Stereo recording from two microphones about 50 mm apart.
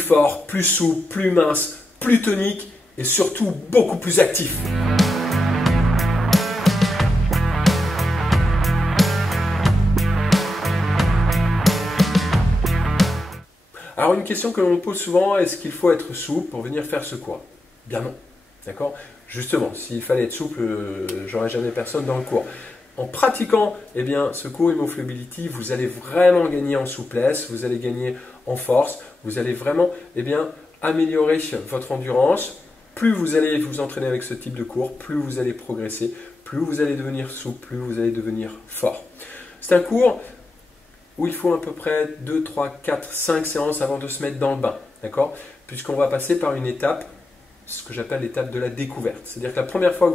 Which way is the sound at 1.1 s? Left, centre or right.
Left.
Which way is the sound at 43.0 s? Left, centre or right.
Left.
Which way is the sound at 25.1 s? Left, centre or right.
Left.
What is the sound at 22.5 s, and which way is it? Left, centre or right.
A man's voice, left.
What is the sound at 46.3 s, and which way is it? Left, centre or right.
Speech, left.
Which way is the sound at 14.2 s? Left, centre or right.
Left.